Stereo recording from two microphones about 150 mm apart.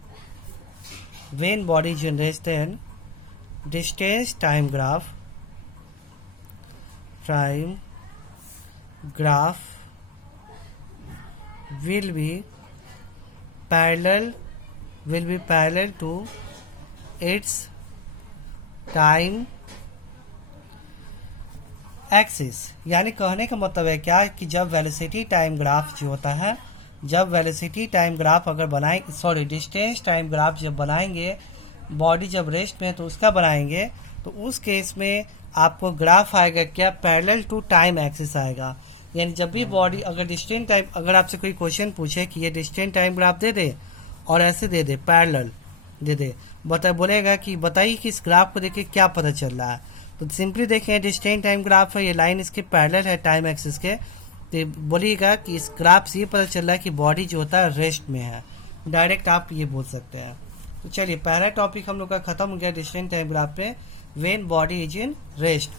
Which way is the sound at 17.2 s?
60° left (ahead or behind).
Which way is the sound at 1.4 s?
50° left (ahead or behind).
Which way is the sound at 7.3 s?
55° left (ahead or behind).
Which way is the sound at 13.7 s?
55° left (ahead or behind).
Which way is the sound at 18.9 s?
60° left (ahead or behind).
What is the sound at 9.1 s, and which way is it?
Speech, 55° left (ahead or behind).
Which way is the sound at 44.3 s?
55° left (ahead or behind).